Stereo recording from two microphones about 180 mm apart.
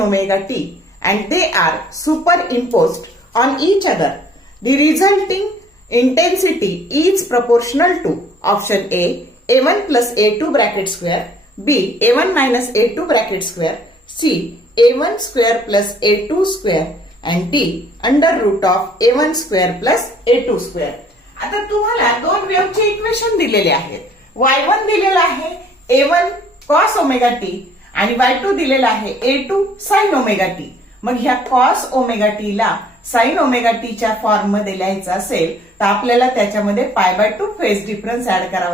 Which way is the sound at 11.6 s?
15° left (ahead or behind).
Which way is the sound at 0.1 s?
15° left (ahead or behind).